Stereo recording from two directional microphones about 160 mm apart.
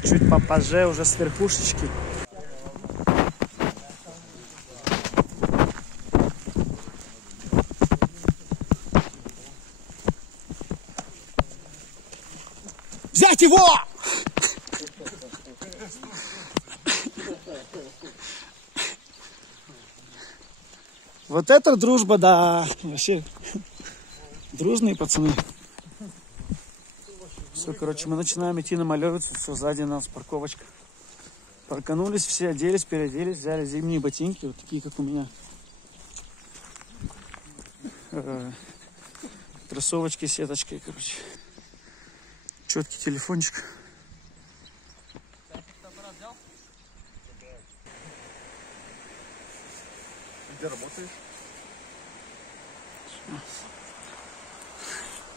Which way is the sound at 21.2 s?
25° right (ahead or behind).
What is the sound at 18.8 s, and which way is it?
Dog, 15° right (ahead or behind).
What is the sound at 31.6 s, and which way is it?
Speech, 15° right (ahead or behind).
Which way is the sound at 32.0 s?
Centre (ahead or behind).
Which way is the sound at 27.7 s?
5° right (ahead or behind).